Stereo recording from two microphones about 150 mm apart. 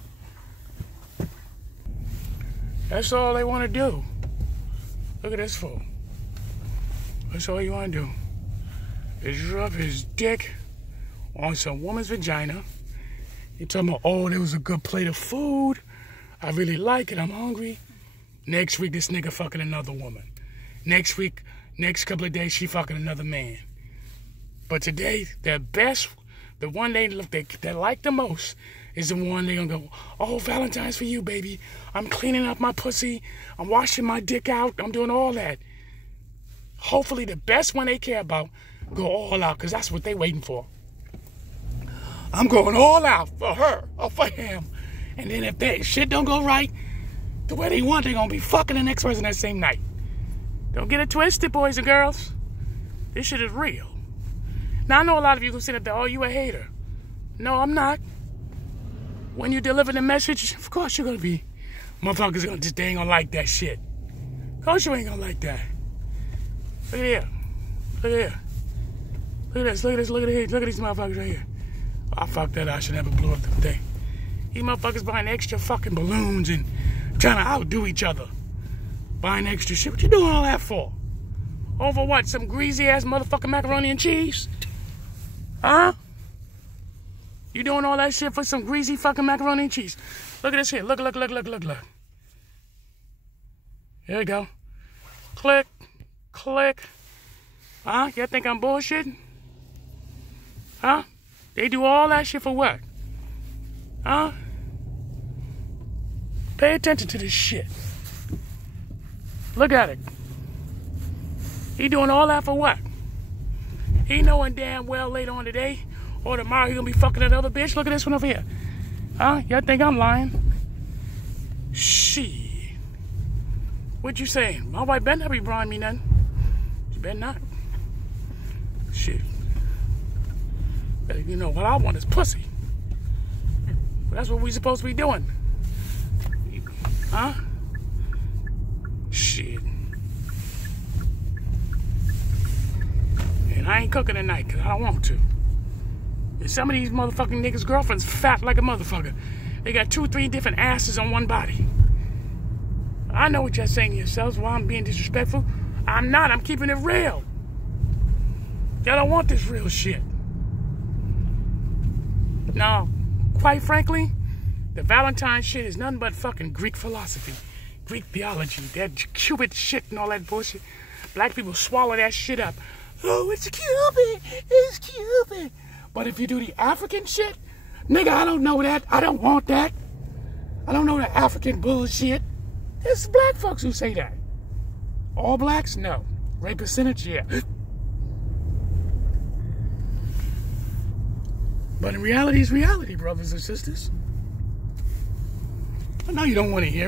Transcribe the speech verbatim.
That's all they want to do. Look at this fool. That's all you want to do. Is rub his dick on some woman's vagina. You talking about, oh, there was a good plate of food. I really like it. I'm hungry. Next week, this nigga fucking another woman. Next week, next couple of days, she fucking another man. But today, their best, the one they look they, they like the most is the one they gonna go, oh, Valentine's for you, baby. I'm cleaning up my pussy. I'm washing my dick out. I'm doing all that. Hopefully, the best one they care about go all out, because that's what they waiting for. I'm going all out for her or for him. And then if that shit don't go right, the way they want, they're going to be fucking the next person that same night. Don't get it twisted, boys and girls. This shit is real. Now, I know a lot of you can sit up there, oh, you a hater. No, I'm not. When you deliver the message, of course you're going to be. Motherfuckers gonna just, they ain't going to like that shit. Of course you ain't going to like that. Look at here. Look at here. Look at this, look at this, look at this, look at these motherfuckers right here. Oh, I fucked that, I should never blew up the thing. These motherfuckers buying extra fucking balloons and trying to outdo each other. Buying extra shit. What you doing all that for? Over what? Some greasy ass motherfucking macaroni and cheese? Huh? You doing all that shit for some greasy fucking macaroni and cheese? Look at this here. Look, look, look, look, look, look. Here we go. Click, click. Huh? Y'all think I'm bullshitting? Huh? They do all that shit for what? Huh? Pay attention to this shit. Look at it. He doing all that for what? He knowing damn well later on today or tomorrow he gonna be fucking that other bitch. Look at this one over here. Huh? Y'all think I'm lying? Shit. What you saying? My wife better not be brawling me nothing. She better not. Shit. You know, what I want is pussy. That's what we supposed to be doing. Huh? Shit. And I ain't cooking tonight because I don't want to. And some of these motherfucking niggas' girlfriends fat like a motherfucker. They got two, three different asses on one body. I know what you're saying to yourselves while I'm being disrespectful. I'm not. I'm keeping it real. Y'all don't want this real shit. Now, quite frankly, the Valentine shit is nothing but fucking Greek philosophy, Greek theology, that Cupid shit and all that bullshit. Black people swallow that shit up. Oh, it's Cupid, it's Cupid. But if you do the African shit, nigga, I don't know that. I don't want that. I don't know the African bullshit. It's black folks who say that. All blacks? No. Rape percentage? Yeah. But in reality, it's reality, brothers and sisters. I know you don't want to hear it.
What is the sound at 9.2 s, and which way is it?
Speech, 10° left (ahead or behind).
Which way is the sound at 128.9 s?
15° left (ahead or behind).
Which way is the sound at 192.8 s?
15° left (ahead or behind).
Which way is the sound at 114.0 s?
15° left (ahead or behind).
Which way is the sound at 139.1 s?
10° left (ahead or behind).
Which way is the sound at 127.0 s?
15° left (ahead or behind).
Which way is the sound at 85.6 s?
15° left (ahead or behind).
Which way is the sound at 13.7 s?
25° left (ahead or behind).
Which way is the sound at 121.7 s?
15° left (ahead or behind).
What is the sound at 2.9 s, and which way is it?
Speech, 15° left (ahead or behind).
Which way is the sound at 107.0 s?
25° left (ahead or behind).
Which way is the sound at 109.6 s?
5° left (ahead or behind).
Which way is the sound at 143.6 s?
5° left (ahead or behind).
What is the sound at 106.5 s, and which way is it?
Speech, 15° left (ahead or behind).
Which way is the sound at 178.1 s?
10° left (ahead or behind).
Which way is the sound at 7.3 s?
15° left (ahead or behind).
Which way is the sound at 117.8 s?
5° left (ahead or behind).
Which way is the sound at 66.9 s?
5° left (ahead or behind).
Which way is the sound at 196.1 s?
5° left (ahead or behind).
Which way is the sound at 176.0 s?
25° left (ahead or behind).